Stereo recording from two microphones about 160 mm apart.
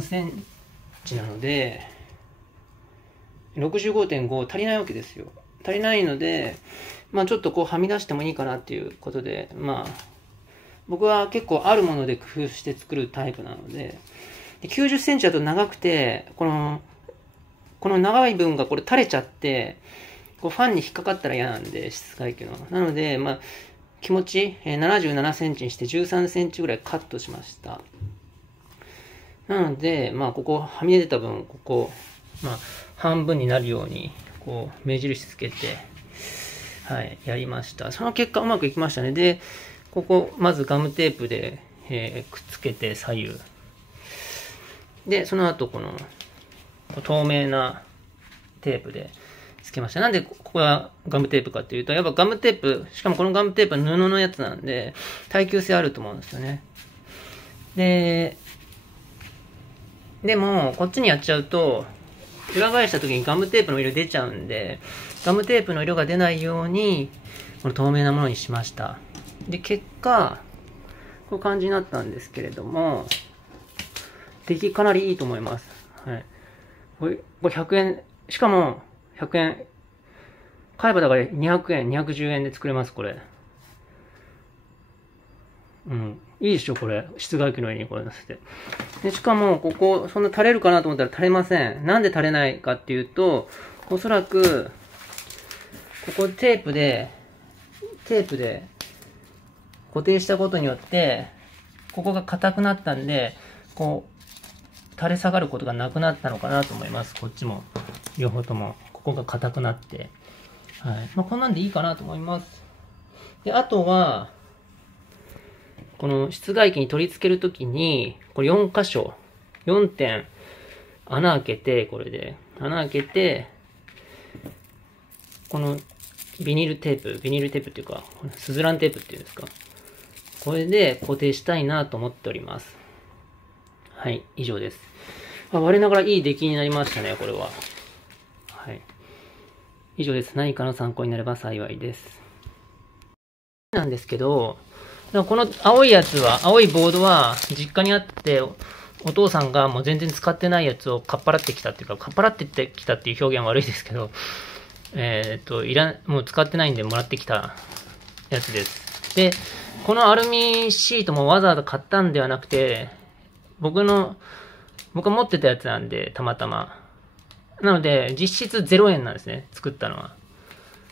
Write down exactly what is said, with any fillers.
センチなので ろくじゅうごてんご 足りないわけですよ。足りないので、まあちょっとこうはみ出してもいいかなっていうことで、まあ僕は結構あるもので工夫して作るタイプなので、きゅうじゅっセンチだと長くて、このこの長い分がこれ垂れちゃって、こうファンに引っかかったら嫌なんで、室外機の。なので、まあ、気持ち、えー、ななじゅうななセンチにしてじゅうさんセンチぐらいカットしました。なので、まあ、ここはみ出た分、ここ、まあ、半分になるように、こう、目印つけて、はい、やりました。その結果、うまくいきましたね。で、ここ、まずガムテープで、えー、くっつけて、左右。で、その後、この、透明なテープでつけました。なんでここがガムテープかっていうと、やっぱガムテープ、しかもこのガムテープは布のやつなんで、耐久性あると思うんですよね。で、でも、こっちにやっちゃうと、裏返した時にガムテープの色出ちゃうんで、ガムテープの色が出ないように、この透明なものにしました。で、結果、こういう感じになったんですけれども、出来かなりいいと思います。はい。これ、これひゃくえん、しかもひゃくえん、買えばだからにひゃくえん、にひゃくじゅうえんで作れます、これ。うん。いいでしょ、これ。室外機の上にこれ乗せて。で、しかも、ここ、そんな垂れるかなと思ったら垂れません。なんで垂れないかっていうと、おそらく、ここテープで、テープで固定したことによって、ここが硬くなったんで、こう、垂れ下がることがなくなったのかなと思います。こっちも、両方とも、ここが硬くなって。はい。まあ、こんなんでいいかなと思います。で、あとは、この室外機に取り付けるときに、これよん箇所、よんてん、穴開けて、これで、穴開けて、このビニールテープ、ビニールテープっていうか、スズランテープっていうんですか。これで固定したいなと思っております。はい、以上です。あ、我ながらいい出来になりましたね、これは。はい。以上です。何かの参考になれば幸いです。なんですけど、この青いやつは、青いボードは実家にあって、お父さんがもう全然使ってないやつをかっぱらってきたっていうか、かっぱらってきたっていう表現は悪いですけど、えっと、いら、もう使ってないんでもらってきたやつです。で、このアルミシートもわざわざ買ったんではなくて、僕の、僕が持ってたやつなんで、たまたま。なので、実質ゼロえんなんですね、作ったのは。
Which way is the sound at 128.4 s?
Centre (ahead or behind).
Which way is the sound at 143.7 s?
20° left (ahead or behind).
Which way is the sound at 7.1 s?
Centre (ahead or behind).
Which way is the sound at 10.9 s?
10° left (ahead or behind).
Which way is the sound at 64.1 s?
10° left (ahead or behind).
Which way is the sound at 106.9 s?
20° left (ahead or behind).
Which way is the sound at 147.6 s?
5° right (ahead or behind).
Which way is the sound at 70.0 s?
15° right (ahead or behind).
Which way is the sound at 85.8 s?
5° left (ahead or behind).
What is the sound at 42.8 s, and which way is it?
Speech, 5° right (ahead or behind).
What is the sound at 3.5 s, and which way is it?
Speech, 5° left (ahead or behind).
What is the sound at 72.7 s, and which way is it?
Speech, 15° right (ahead or behind).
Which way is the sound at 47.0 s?
5° right (ahead or behind).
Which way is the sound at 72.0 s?
Centre (ahead or behind).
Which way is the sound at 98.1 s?
20° left (ahead or behind).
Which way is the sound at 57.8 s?
5° left (ahead or behind).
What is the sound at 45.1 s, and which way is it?
Speech, 5° left (ahead or behind).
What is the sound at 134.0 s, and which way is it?
Speech, 5° left (ahead or behind).